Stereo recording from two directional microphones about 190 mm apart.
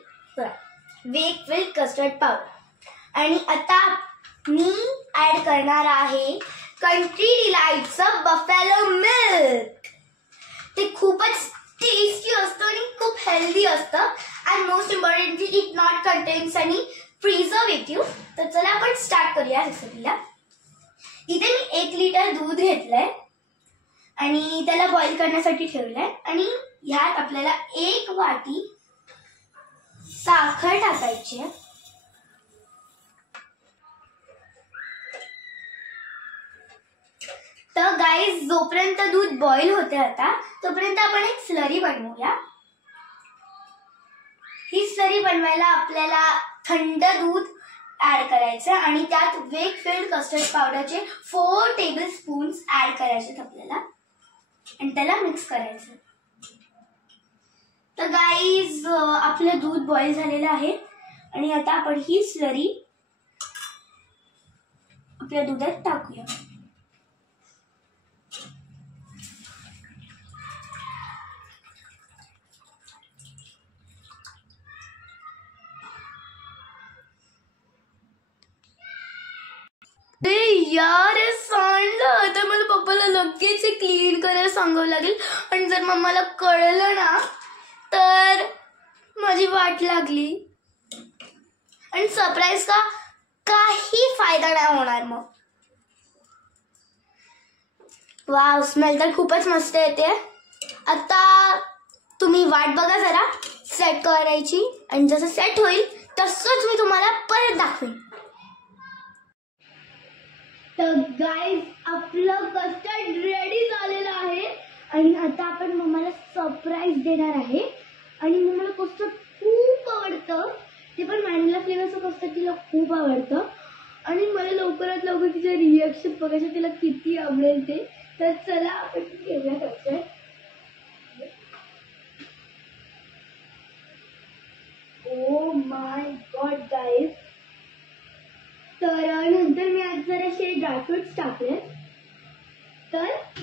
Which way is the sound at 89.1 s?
Centre (ahead or behind).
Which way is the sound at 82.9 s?
15° left (ahead or behind).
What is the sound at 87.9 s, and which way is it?
Child singing, 5° right (ahead or behind).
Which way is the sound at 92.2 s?
5° left (ahead or behind).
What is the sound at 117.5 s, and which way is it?
A child's voice, 15° right (ahead or behind).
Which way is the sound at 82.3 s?
5° left (ahead or behind).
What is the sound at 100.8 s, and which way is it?
Child singing, 15° left (ahead or behind).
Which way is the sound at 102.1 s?
20° left (ahead or behind).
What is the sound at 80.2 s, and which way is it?
Speech, centre (ahead or behind).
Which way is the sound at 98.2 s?
15° left (ahead or behind).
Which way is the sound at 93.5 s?
10° left (ahead or behind).